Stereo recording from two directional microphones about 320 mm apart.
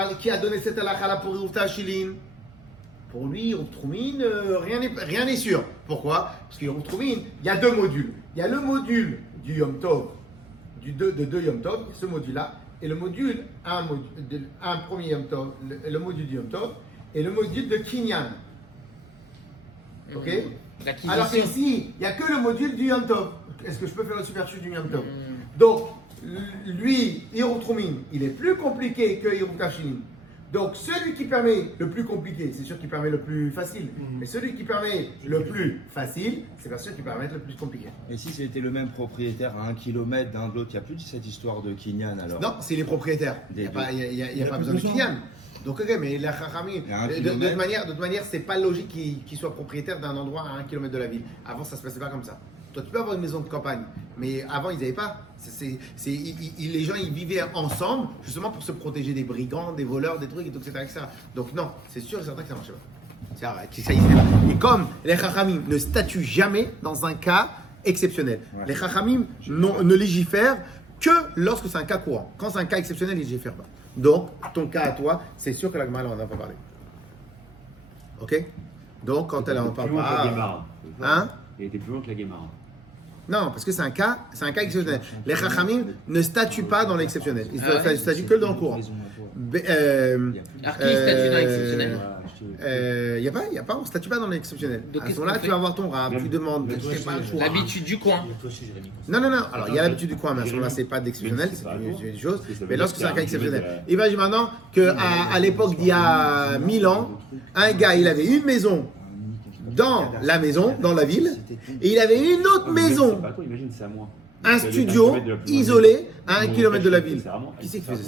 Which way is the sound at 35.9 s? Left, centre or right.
Centre.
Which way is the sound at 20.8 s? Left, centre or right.
Left.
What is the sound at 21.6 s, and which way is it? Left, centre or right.
A man's voice, centre.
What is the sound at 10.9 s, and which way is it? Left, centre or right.
Speech, centre.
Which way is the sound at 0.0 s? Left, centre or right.
Centre.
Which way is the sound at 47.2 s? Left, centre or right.
Centre.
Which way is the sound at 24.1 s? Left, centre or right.
Centre.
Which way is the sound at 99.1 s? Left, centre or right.
Centre.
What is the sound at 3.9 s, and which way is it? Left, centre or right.
Speech, centre.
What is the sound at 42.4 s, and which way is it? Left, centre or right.
A man's voice, centre.